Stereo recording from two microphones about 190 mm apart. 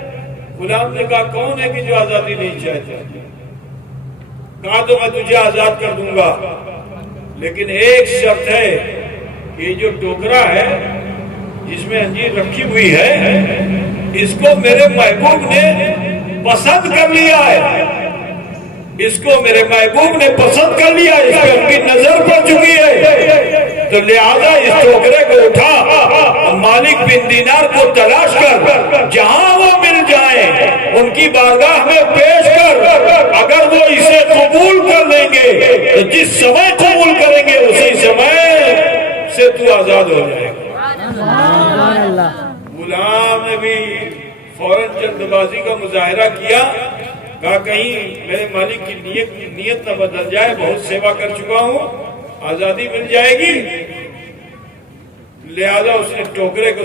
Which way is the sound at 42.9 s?
45° left (ahead or behind).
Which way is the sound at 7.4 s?
45° left (ahead or behind).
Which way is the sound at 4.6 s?
45° left (ahead or behind).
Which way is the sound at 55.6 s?
50° left (ahead or behind).